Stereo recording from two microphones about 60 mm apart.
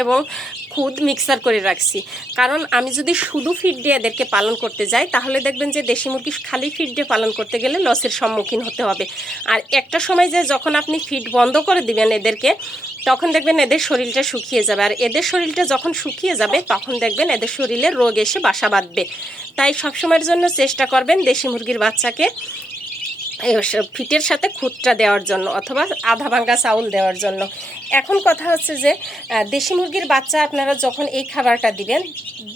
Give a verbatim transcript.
এবং খুদ মিক্সার করে রাখছি। কারণ আমি যদি শুধু ফিড দিয়ে এদেরকে পালন করতে যাই তাহলে দেখবেন যে দেশি মুরগি খালি ফিড দিয়ে পালন করতে গেলে লসের সম্মুখীন হতে হবে। আর একটা সময় যে যখন আপনি ফিড বন্ধ করে দিবেন এদেরকে, তখন দেখবেন এদের শরীরটা শুকিয়ে যাবে। আর এদের শরীরটা যখন শুকিয়ে যাবে তখন দেখবেন এদের শরীরে রোগ এসে বাসা বাঁধবে। তাই সবসময়ের জন্য চেষ্টা করবেন দেশি মুরগির বাচ্চাকে ফিটের সাথে খুদটা দেওয়ার জন্য অথবা আধা ভাঙ্গা চাউল দেওয়ার জন্য। এখন কথা হচ্ছে যে দেশি মুরগির বাচ্চা আপনারা যখন এই খাবারটা দিবেন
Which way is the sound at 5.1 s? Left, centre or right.
Centre.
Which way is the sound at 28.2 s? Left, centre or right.
Left.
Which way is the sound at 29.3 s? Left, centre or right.
Centre.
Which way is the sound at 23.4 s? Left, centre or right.
Centre.